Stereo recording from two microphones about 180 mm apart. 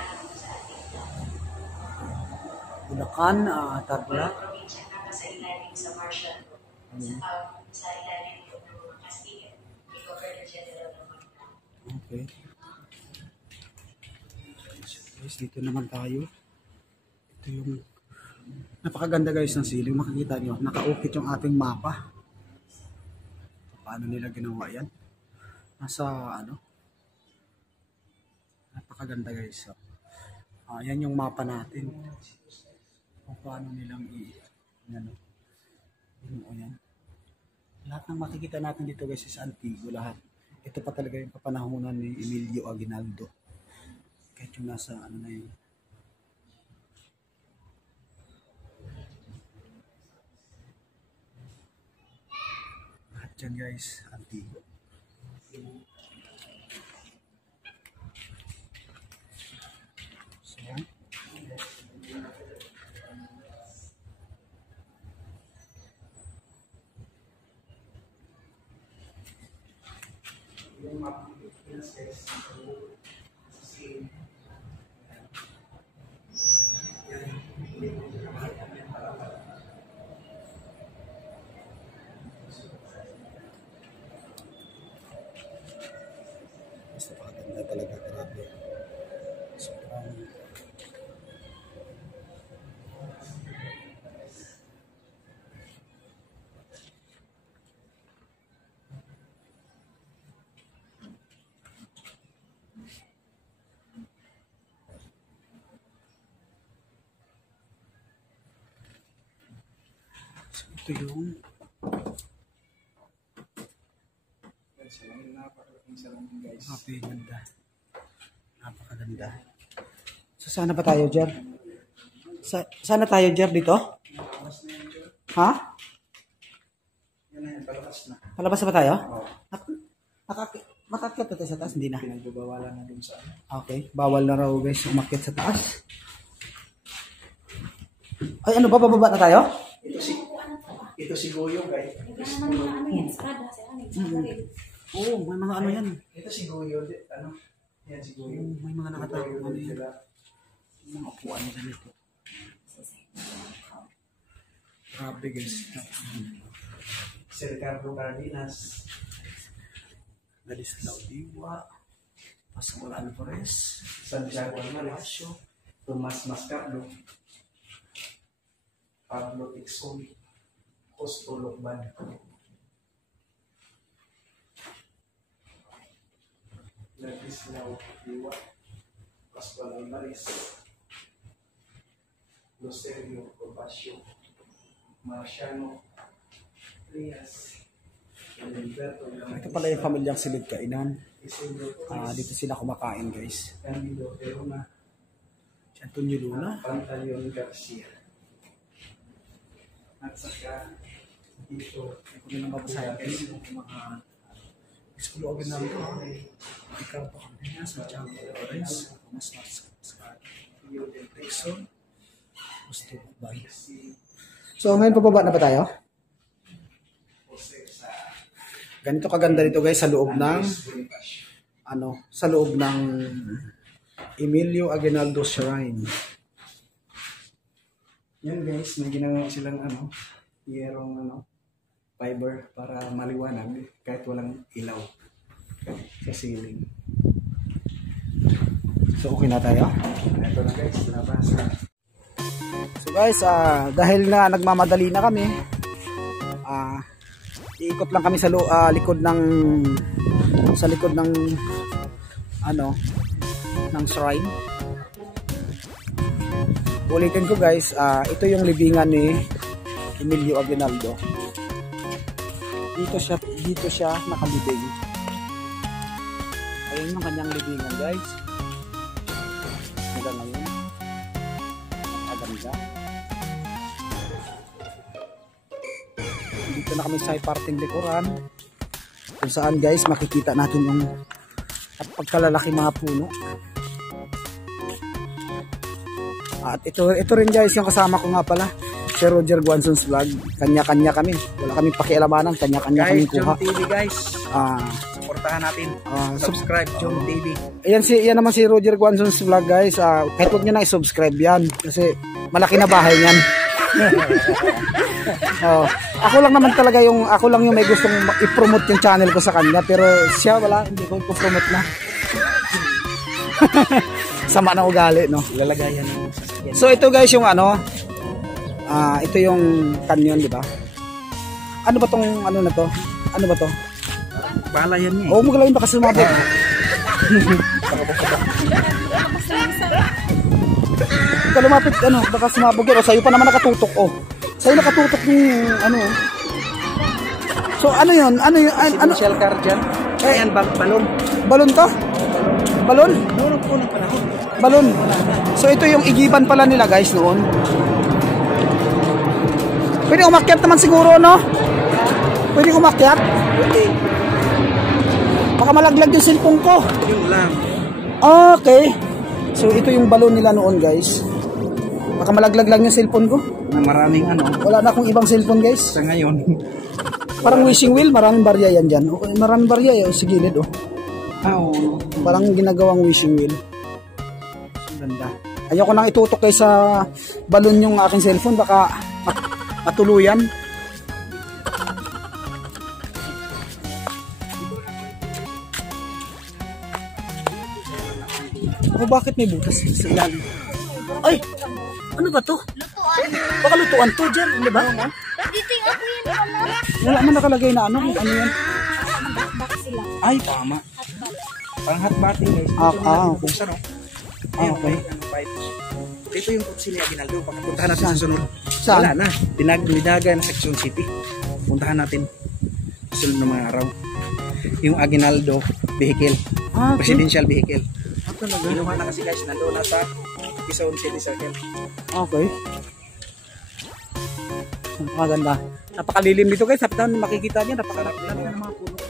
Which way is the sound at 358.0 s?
10° right (ahead or behind).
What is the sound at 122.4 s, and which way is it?
Speech, centre (ahead or behind).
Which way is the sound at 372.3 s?
20° left (ahead or behind).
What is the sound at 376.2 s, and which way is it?
Music, 25° left (ahead or behind).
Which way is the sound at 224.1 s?
5° left (ahead or behind).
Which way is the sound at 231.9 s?
65° left (ahead or behind).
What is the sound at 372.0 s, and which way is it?
Speech, centre (ahead or behind).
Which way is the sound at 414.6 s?
65° left (ahead or behind).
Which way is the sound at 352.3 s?
15° right (ahead or behind).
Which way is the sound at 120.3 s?
5° left (ahead or behind).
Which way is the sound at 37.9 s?
5° right (ahead or behind).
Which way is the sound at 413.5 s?
Centre (ahead or behind).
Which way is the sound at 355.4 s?
25° right (ahead or behind).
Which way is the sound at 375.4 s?
15° left (ahead or behind).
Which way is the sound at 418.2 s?
Centre (ahead or behind).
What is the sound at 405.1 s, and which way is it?
Speech, centre (ahead or behind).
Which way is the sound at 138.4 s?
Centre (ahead or behind).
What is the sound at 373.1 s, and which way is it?
Speech, centre (ahead or behind).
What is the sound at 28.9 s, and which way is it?
A man's voice, 5° right (ahead or behind).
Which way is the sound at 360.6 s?
20° left (ahead or behind).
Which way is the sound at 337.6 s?
15° left (ahead or behind).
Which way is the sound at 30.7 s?
Centre (ahead or behind).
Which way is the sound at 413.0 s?
55° left (ahead or behind).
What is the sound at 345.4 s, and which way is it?
Speech, centre (ahead or behind).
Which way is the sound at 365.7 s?
60° right (ahead or behind).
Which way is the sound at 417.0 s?
70° left (ahead or behind).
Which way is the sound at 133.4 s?
Centre (ahead or behind).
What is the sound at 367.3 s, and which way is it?
Music, 30° left (ahead or behind).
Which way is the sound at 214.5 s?
20° left (ahead or behind).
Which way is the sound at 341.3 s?
15° left (ahead or behind).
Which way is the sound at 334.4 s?
Centre (ahead or behind).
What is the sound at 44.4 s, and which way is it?
A man's voice, centre (ahead or behind).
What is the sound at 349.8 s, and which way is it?
Speech, 5° right (ahead or behind).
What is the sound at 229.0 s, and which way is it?
Speech, 60° left (ahead or behind).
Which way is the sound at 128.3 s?
Centre (ahead or behind).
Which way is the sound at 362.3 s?
20° left (ahead or behind).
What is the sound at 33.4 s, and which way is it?
A man's voice, centre (ahead or behind).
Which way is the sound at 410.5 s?
Centre (ahead or behind).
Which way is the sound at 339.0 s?
20° right (ahead or behind).